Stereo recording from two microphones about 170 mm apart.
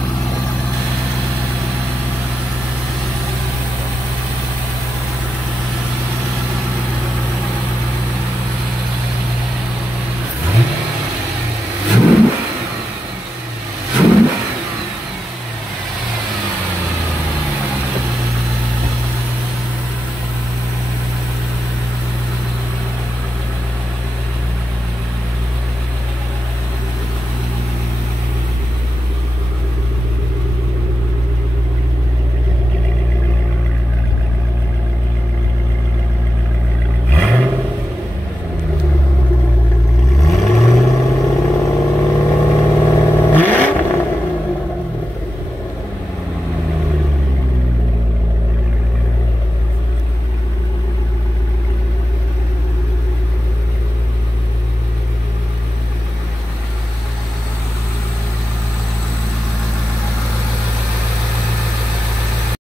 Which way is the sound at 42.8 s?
15° left (ahead or behind).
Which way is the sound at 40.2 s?
Centre (ahead or behind).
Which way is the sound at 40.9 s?
20° left (ahead or behind).